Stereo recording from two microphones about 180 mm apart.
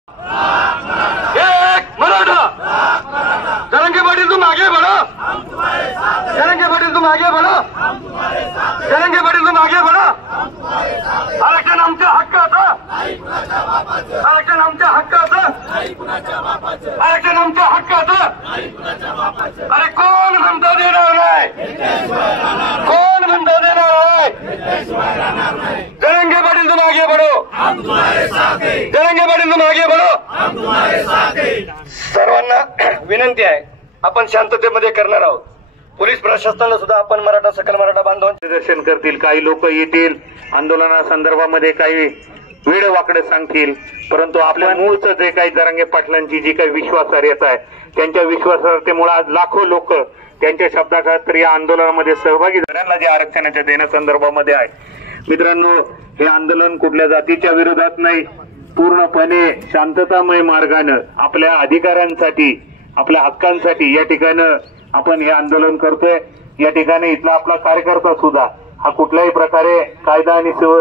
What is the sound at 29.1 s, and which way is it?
A man's voice, 80° right.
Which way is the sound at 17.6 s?
20° right (ahead or behind).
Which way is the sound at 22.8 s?
25° right (ahead or behind).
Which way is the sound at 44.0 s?
55° right (ahead or behind).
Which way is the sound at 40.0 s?
60° right (ahead or behind).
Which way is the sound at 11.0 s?
25° right (ahead or behind).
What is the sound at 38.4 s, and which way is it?
A man's voice, 55° right (ahead or behind).